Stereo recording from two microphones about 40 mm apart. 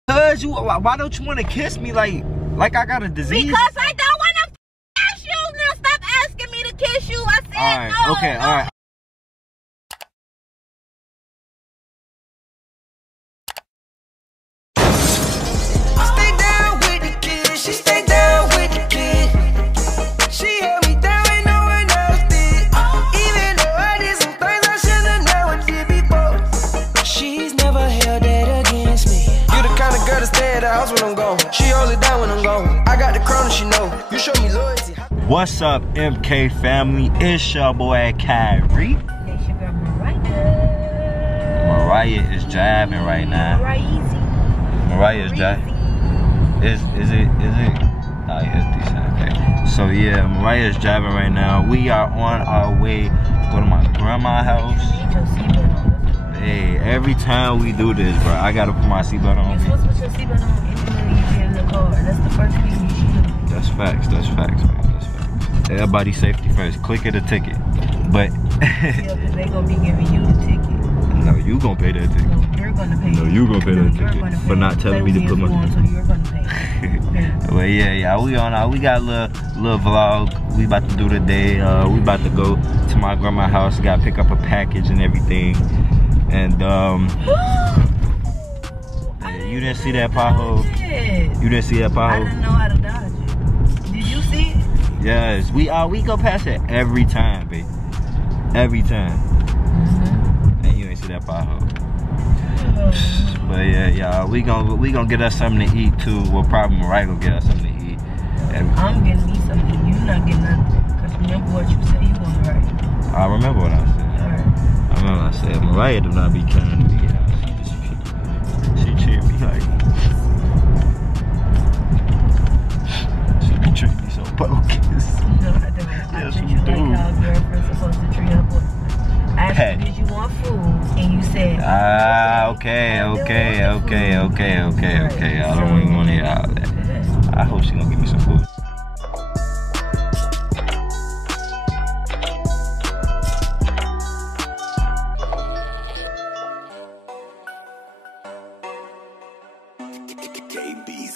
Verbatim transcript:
Cause you, why don't you want to kiss me like, like I got a disease? Because I don't want to kiss you. Now stop asking me to kiss you. I said all right, no. Okay, no. All right. Stay down with the kid. She stay down with the kid. She held me down when no one else did. Even though I did some things I should've never did before. She's never held that against me. You the kind of girl to stay at the house when I'm gone. She hold it down when I'm gone. I got the crown and she know. You show me loyalty. What's up, M K family? It's your boy Kyrie. It's your girl Mariah. Mariah is jabbing right now. Mariah. Mariah is jabbing. Is is it is it? Oh yeah, it's decent. Okay. So yeah, Mariah is jabbing right now. We are on our way to go to my grandma's house. Hey, every time we do this, bro, I gotta put my seatbelt on. You're supposed to put your seatbelt on even when you get in the car. That's the first thing you should do. That's facts. That's facts, man. That's facts. Everybody safety first. Click it a ticket. But yeah, because they gonna be giving you a ticket. No, you gonna pay that ticket. No, you're gonna pay. No, you gonna pay no, that ticket for not telling me to put my. So you're gonna pay. But yeah, yeah, we on. Uh, we got a little little vlog. We about to do today. Uh, we about to go to my grandma's house. Got to pick up a package and everything. And um, yeah, you didn't see that pothole. You didn't see that pothole. I didn't know how to dodge it. Did you see it? Yes, we uh we go past it every time, babe. Every time. Mm-hmm. And you ain't see that pothole. Oh. But yeah, y'all, we gonna we gonna get us something to eat too. Well, probably Mariah gonna get us something to eat. And I'm getting me something. You not getting nothing. Cause remember what you said. You gonna right. I remember what I said. All right. I remember I said Mariah do not be kind to me. She, she treat me like she be treating me so bogus. No, I don't. I yes, treat you do. Like how a girlfriend's supposed to treat her boyfriend. I asked you, did you want food? And you said, ah, okay, okay, okay, okay, okay, okay. I don't even want to hear all that. I hope she's gonna give me some food.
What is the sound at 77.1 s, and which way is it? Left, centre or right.
Speech, centre.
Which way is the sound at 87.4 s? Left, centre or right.
Centre.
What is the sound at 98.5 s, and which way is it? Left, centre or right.
Speech, centre.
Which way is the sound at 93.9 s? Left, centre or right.
Centre.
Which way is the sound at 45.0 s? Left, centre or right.
Centre.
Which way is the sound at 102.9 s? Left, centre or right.
Centre.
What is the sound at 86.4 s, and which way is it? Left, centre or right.
Speech, centre.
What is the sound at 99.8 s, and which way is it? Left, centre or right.
Vehicle, centre.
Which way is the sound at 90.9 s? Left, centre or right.
Centre.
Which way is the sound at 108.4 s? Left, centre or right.
Centre.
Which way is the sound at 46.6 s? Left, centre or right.
Centre.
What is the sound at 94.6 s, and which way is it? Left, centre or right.
Speech, centre.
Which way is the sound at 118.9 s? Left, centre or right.
Centre.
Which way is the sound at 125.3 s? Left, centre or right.
Centre.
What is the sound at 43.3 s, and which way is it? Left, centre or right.
Vehicle, centre.